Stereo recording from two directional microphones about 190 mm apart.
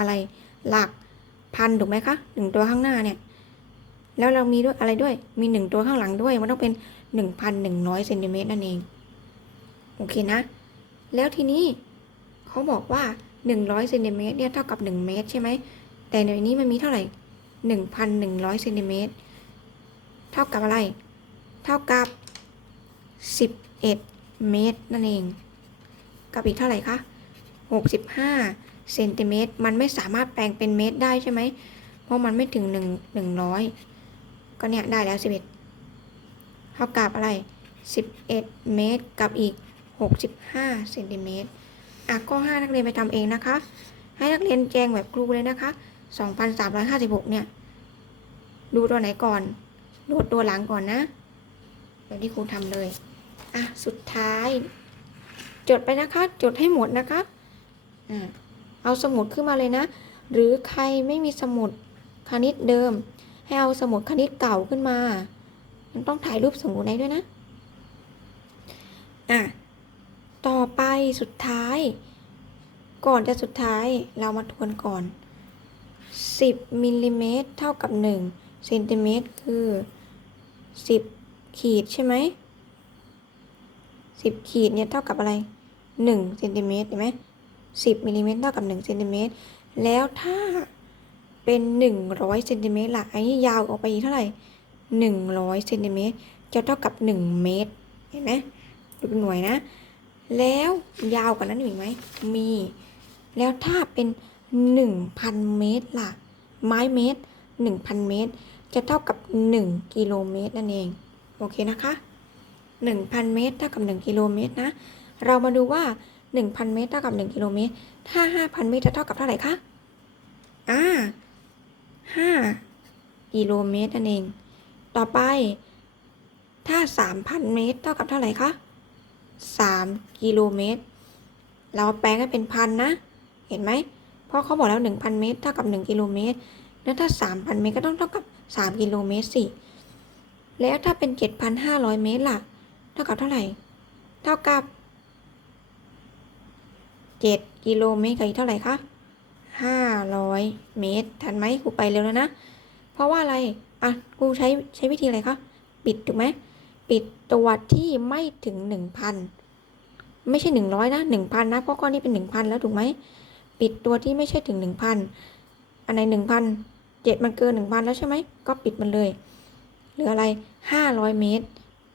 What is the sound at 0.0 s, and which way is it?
A woman's voice, 40° left (ahead or behind).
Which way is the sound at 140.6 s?
30° left (ahead or behind).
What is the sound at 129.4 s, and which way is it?
A woman's voice, 30° left (ahead or behind).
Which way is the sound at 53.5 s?
35° left (ahead or behind).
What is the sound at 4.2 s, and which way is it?
A woman's voice, 40° left (ahead or behind).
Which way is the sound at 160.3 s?
20° left (ahead or behind).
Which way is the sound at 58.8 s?
30° left (ahead or behind).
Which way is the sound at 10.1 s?
45° left (ahead or behind).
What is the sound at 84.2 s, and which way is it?
A woman's voice, 20° left (ahead or behind).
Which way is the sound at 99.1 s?
25° left (ahead or behind).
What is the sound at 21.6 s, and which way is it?
A woman's voice, 55° left (ahead or behind).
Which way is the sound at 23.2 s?
55° left (ahead or behind).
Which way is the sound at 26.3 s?
45° left (ahead or behind).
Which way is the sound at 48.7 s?
50° left (ahead or behind).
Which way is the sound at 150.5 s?
30° left (ahead or behind).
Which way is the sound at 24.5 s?
55° left (ahead or behind).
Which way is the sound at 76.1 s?
30° left (ahead or behind).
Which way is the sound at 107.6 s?
25° left (ahead or behind).